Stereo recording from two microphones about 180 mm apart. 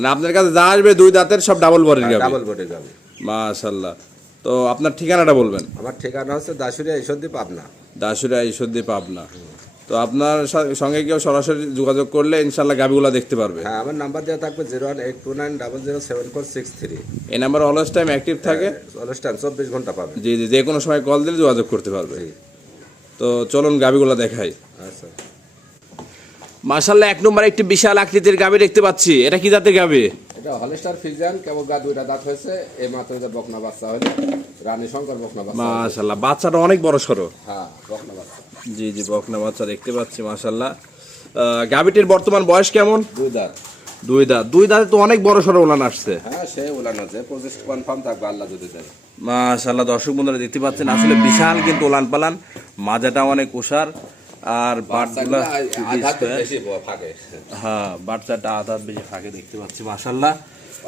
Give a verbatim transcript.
না আপনার কাছে যা আসবে দুই দাঁতের সব ডাবল বডির গাবি ডাবল বডির গাবি মাশাআল্লাহ তো আপনার ঠিকানাটা বলবেন আমার ঠিকানা হচ্ছে দাসুরিয়া ঈশ্বরদী পাবনা দাসুরিয়া ঈশ্বরদী পাবনা তো আপনার সঙ্গে কেউ সরাসরি যোগাযোগ করলে ইনশাআল্লাহ গাবিগুলো দেখতে পারবে হ্যাঁ আমার নাম্বার দেওয়া থাকবে zero one eight two nine double zero seven four six three এই নাম্বার অলওয়েজ টাইম অ্যাক্টিভ থাকে অলওয়েজ টাইম চব্বিশ ঘন্টা পাবে জি জি যে কোনো সময় কল দিলে যোগাযোগ করতে পারবে তো চলুন গাবিগুলো দেখাই আচ্ছা মাশাআল্লাহ এক নম্বর একটি বিশাল আকৃতির গাবি দেখতে পাচ্ছি এটা কি জাতের গাবি এটা হলস্টার ফ্রিজিয়ান কেবল গা দুইটা দাঁত হয়েছে এই মাত্র যে বকনা বাচ্চা হলো রানী শঙ্কর বকনা বাচ্চা মাশাআল্লাহ বাচ্চাটা অনেক বড় সরো হ্যাঁ বকনা বাচ্চা জি জি বকনা বাচ্চা দেখতে পাচ্ছি মাশাআল্লাহ গাবিটির বর্তমান বয়স কেমন দুই দাঁত দুই দাঁত দুই দাঁতে তো অনেক বড় সরো উলান আসছে হ্যাঁ সেই উলান আছে পঁচিশ কনফার্ম থাকবে আল্লাহ যদি দেয় মাশাআল্লাহ দর্শক বন্ধুরা দেখতে পাচ্ছেন আসলে বিশাল কিন্তু উলান পালান মাজাটা অনেক উষার আর বাচ্চাগুলো আধা বেশি ফাঁকে হ্যাঁ বাচ্চাটা আধা বেশি ফাঁকে দেখতে পাচ্ছি মাশাআল্লাহ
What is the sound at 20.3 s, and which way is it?
A man's voice, 5° left (ahead or behind).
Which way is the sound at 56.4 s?
30° left (ahead or behind).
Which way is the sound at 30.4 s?
45° left (ahead or behind).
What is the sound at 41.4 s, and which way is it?
A man's voice, centre (ahead or behind).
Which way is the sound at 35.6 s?
5° right (ahead or behind).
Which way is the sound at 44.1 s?
5° right (ahead or behind).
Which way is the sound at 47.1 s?
20° left (ahead or behind).